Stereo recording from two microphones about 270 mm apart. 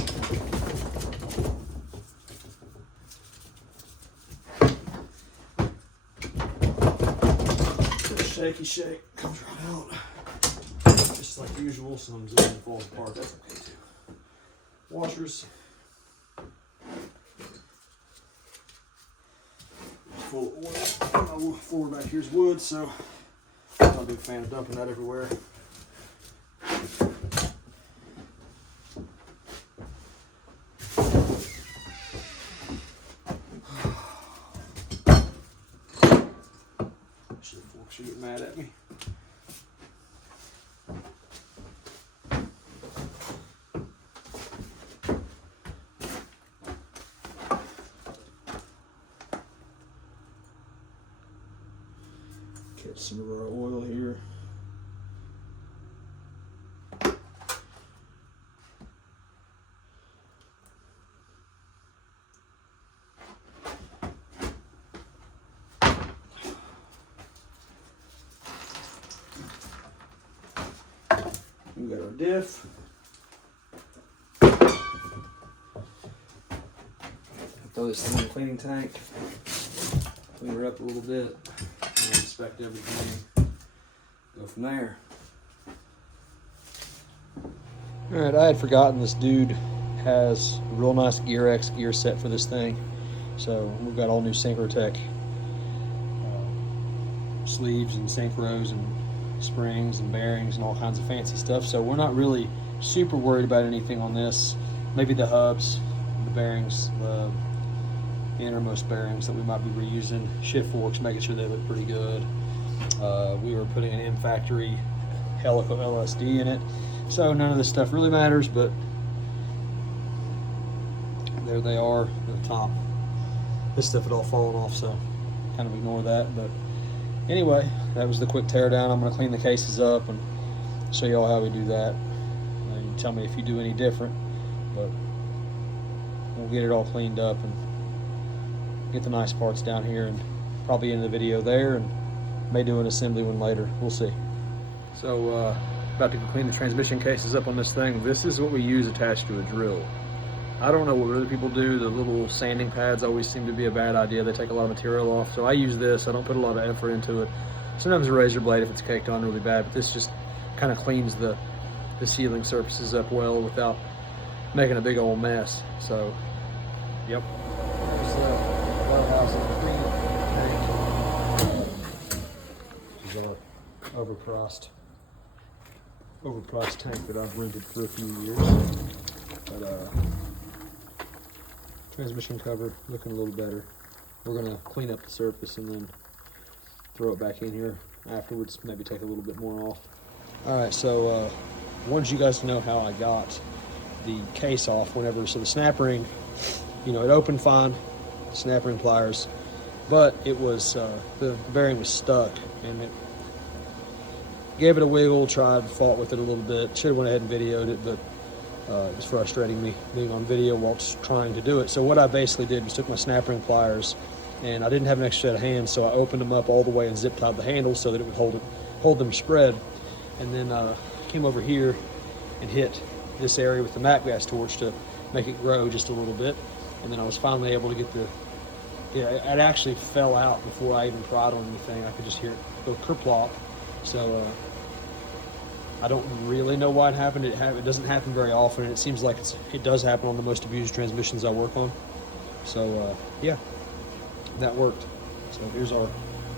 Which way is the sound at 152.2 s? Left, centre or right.
Centre.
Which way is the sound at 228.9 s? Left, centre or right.
Left.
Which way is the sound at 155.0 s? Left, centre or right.
Centre.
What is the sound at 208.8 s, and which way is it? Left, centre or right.
Speech, left.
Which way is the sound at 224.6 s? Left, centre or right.
Left.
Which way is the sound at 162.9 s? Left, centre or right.
Centre.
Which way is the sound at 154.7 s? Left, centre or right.
Centre.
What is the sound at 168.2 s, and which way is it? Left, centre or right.
Vehicle, centre.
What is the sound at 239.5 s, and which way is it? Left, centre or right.
Speech, left.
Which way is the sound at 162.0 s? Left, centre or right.
Centre.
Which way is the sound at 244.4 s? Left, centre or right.
Left.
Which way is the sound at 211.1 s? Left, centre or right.
Left.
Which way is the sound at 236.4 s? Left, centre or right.
Left.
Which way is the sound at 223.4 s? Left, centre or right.
Left.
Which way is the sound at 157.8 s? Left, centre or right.
Centre.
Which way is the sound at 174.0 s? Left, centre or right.
Left.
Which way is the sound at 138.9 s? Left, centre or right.
Centre.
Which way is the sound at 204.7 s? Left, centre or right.
Left.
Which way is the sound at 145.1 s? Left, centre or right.
Centre.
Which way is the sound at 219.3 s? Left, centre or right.
Left.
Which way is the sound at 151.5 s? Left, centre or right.
Centre.